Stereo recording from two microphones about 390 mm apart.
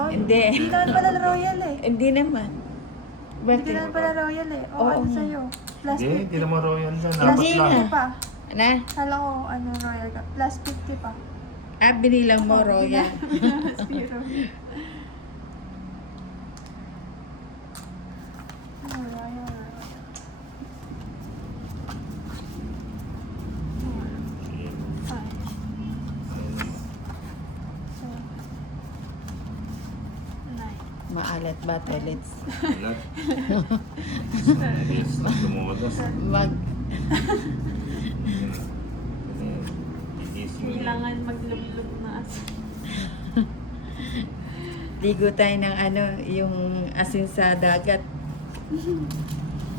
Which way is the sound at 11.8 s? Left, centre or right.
Centre.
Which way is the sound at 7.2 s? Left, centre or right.
Centre.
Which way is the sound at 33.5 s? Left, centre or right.
Centre.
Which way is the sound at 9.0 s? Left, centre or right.
Centre.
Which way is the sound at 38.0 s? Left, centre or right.
Centre.